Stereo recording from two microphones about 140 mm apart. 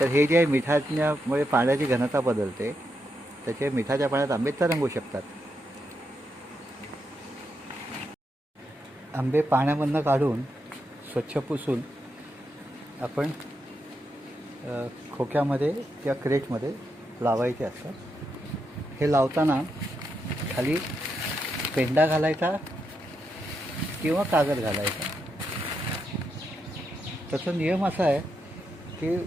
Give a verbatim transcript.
तर हे जे मिठाच्यामुळे पाण्याची घनता बदलते, त्याचे मिठाच्या पाण्यात आंबे तरंगू शकतात. आंबे पाण्यामधनं काढून स्वच्छ पुसून आपण खोक्यामध्ये किंवा क्रेटमध्ये लावायचे असतात. हे लावताना खाली पेंडा घालायचा किंवा कागद घालायचा. त्याचा नियम असा आहे की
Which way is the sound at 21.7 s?
10° right (ahead or behind).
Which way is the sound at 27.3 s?
10° right (ahead or behind).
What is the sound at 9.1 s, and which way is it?
Speech, 15° right (ahead or behind).